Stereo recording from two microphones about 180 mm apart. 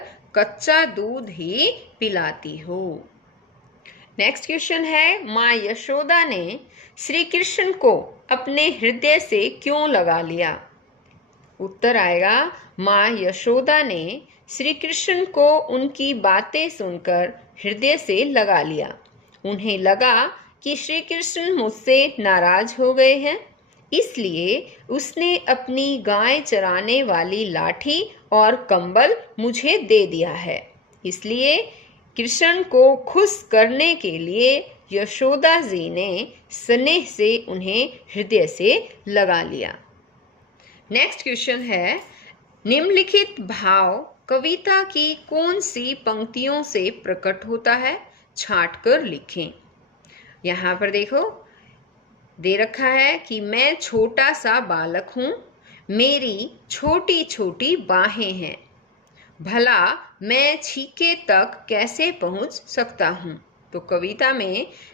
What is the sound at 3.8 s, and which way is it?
Speech, 50° left (ahead or behind).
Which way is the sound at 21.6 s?
45° left (ahead or behind).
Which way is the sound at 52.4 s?
60° left (ahead or behind).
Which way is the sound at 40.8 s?
60° left (ahead or behind).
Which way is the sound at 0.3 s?
60° left (ahead or behind).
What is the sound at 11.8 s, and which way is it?
Speech, 45° left (ahead or behind).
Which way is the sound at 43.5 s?
60° left (ahead or behind).